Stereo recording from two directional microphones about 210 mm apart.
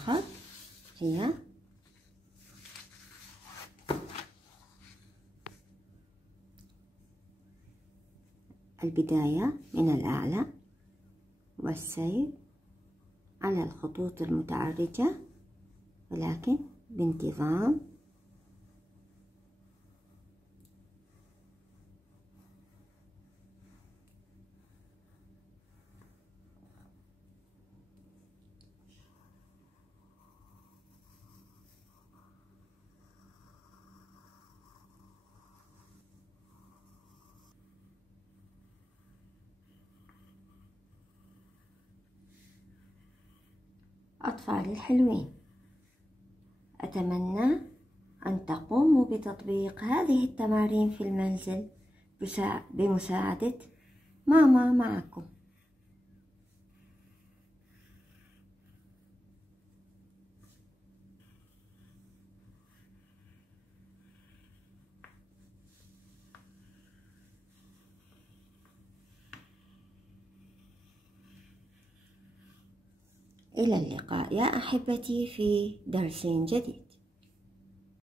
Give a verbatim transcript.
خط هي البداية من الأعلى والسير على الخطوط المتعرجة ولكن بانتظام. أطفالي الحلوين، أتمنى أن تقوموا بتطبيق هذه التمارين في المنزل بمساعدة ماما معكم. إلى اللقاء يا أحبتي في درس جديد.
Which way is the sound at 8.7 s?
10° right (ahead or behind).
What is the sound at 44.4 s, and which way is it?
A woman's voice, centre (ahead or behind).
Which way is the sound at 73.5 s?
20° right (ahead or behind).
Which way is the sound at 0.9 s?
20° right (ahead or behind).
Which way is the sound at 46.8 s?
5° right (ahead or behind).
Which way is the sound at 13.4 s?
15° right (ahead or behind).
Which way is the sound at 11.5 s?
10° right (ahead or behind).